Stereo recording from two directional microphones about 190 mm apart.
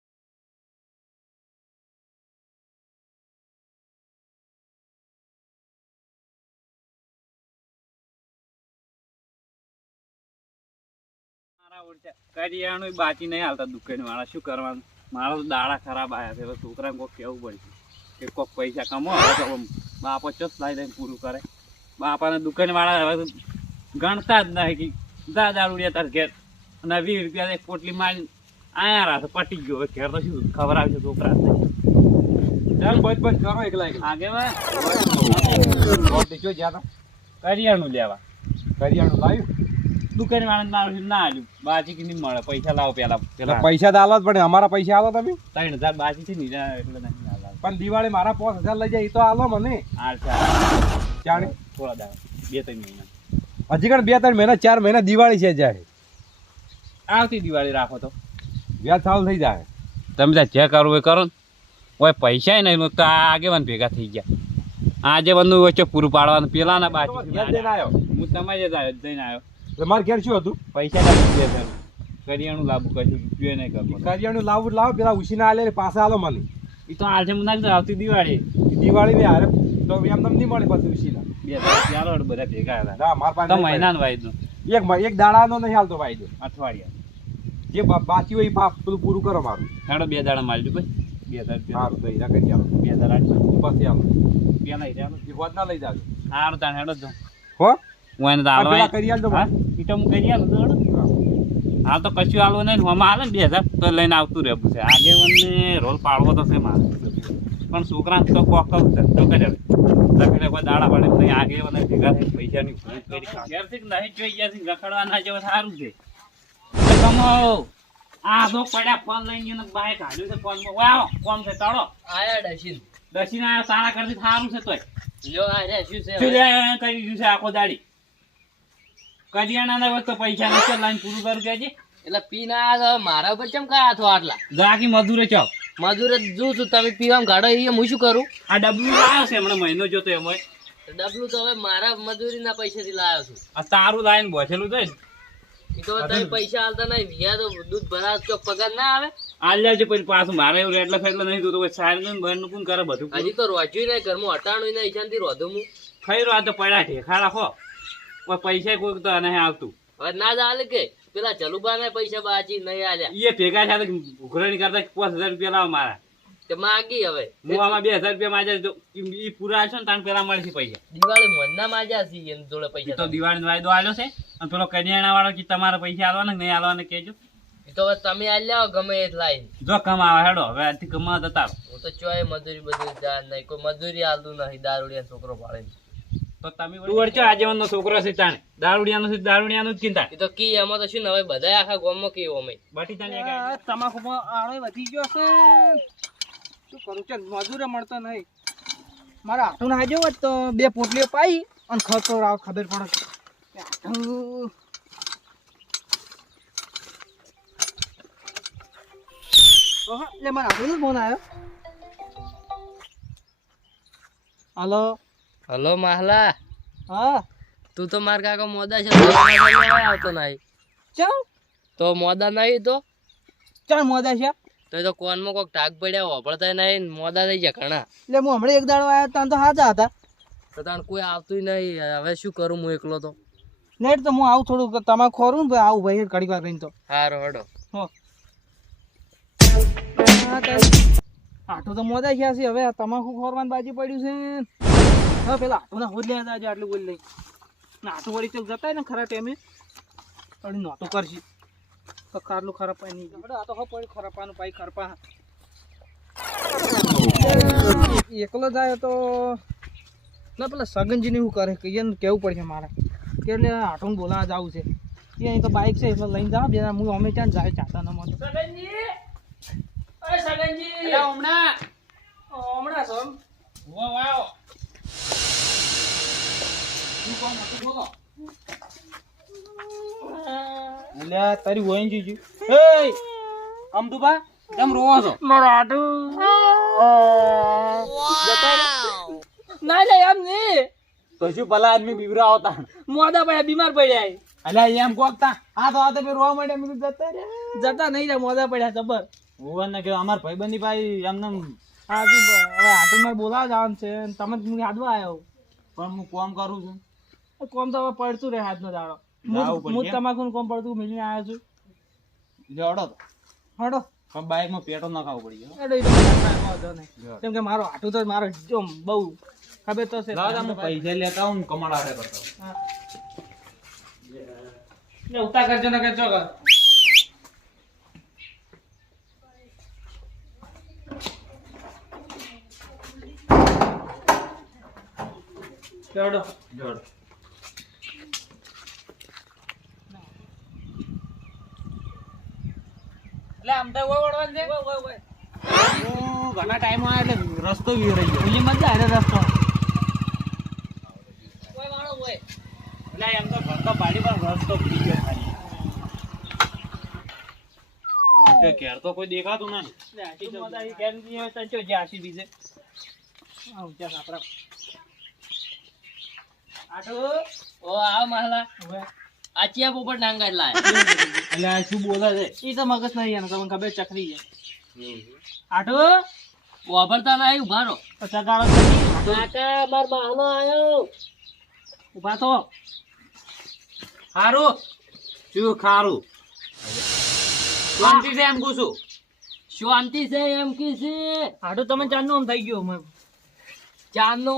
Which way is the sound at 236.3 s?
30° right (ahead or behind).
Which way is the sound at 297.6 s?
Centre (ahead or behind).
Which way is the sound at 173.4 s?
10° right (ahead or behind).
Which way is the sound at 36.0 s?
Centre (ahead or behind).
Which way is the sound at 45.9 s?
5° right (ahead or behind).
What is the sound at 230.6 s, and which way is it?
Speech, 20° left (ahead or behind).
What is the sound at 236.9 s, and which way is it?
Speech, 45° right (ahead or behind).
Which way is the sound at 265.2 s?
20° right (ahead or behind).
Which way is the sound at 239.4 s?
Centre (ahead or behind).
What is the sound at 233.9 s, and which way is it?
Speech, centre (ahead or behind).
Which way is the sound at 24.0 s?
5° right (ahead or behind).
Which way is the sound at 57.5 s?
10° right (ahead or behind).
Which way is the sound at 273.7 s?
35° right (ahead or behind).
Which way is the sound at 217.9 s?
20° left (ahead or behind).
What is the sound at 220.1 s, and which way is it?
Speech, 20° right (ahead or behind).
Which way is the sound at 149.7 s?
40° right (ahead or behind).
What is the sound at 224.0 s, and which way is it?
Speech, 25° right (ahead or behind).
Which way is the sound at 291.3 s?
20° right (ahead or behind).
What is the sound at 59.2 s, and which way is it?
Speech, 20° right (ahead or behind).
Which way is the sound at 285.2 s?
5° right (ahead or behind).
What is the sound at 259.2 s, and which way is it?
Dog, 5° right (ahead or behind).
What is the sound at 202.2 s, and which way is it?
Cutlery, 15° right (ahead or behind).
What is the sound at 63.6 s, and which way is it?
Speech, centre (ahead or behind).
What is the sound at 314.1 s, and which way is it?
Speech, 15° right (ahead or behind).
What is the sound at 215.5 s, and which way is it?
Speech, 40° left (ahead or behind).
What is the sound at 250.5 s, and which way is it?
Speech, 25° right (ahead or behind).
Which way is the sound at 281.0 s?
20° right (ahead or behind).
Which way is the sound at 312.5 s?
20° right (ahead or behind).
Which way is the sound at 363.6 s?
5° left (ahead or behind).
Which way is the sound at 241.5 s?
5° right (ahead or behind).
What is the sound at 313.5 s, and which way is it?
Speech, centre (ahead or behind).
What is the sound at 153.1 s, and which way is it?
A man's voice, centre (ahead or behind).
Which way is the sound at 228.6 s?
10° right (ahead or behind).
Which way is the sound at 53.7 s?
20° right (ahead or behind).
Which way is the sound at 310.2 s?
5° left (ahead or behind).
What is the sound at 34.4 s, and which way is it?
Speech, 10° left (ahead or behind).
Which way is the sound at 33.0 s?
Centre (ahead or behind).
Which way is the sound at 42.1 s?
45° right (ahead or behind).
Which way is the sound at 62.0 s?
30° right (ahead or behind).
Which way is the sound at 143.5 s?
35° right (ahead or behind).